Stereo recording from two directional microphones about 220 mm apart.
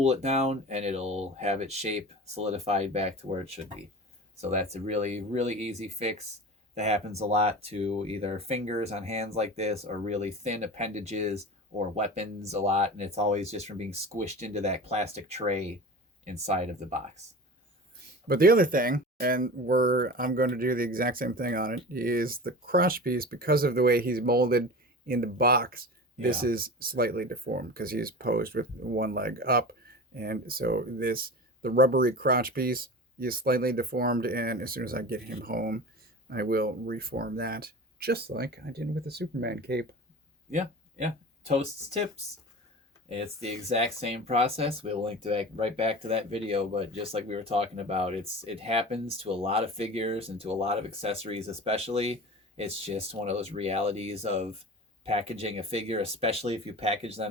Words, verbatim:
cool it down, and it'll have its shape solidified back to where it should be. So that's a really, really easy fix that happens a lot to either fingers on hands like this or really thin appendages or weapons a lot. And it's always just from being squished into that plastic tray inside of the box. But the other thing, and we're I'm going to do the exact same thing on it, is the cross piece. Because of the way he's molded in the box, this yeah. is slightly deformed because he's posed with one leg up. And so this, the rubbery crotch piece is slightly deformed. And as soon as I get him home, I will reform that just like I did with the Superman cape. Yeah, yeah. Toast's Tips. It's the exact same process. We'll link to that, right back to that video, but just like we were talking about, it's it happens to a lot of figures and to a lot of accessories especially. It's just one of those realities of packaging a figure, especially if you package them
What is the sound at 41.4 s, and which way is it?
Speech, 30° right (ahead or behind).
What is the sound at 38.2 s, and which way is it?
Speech, 45° right (ahead or behind).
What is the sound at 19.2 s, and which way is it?
Speech, 40° right (ahead or behind).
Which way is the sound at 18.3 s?
40° right (ahead or behind).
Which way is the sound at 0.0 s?
30° right (ahead or behind).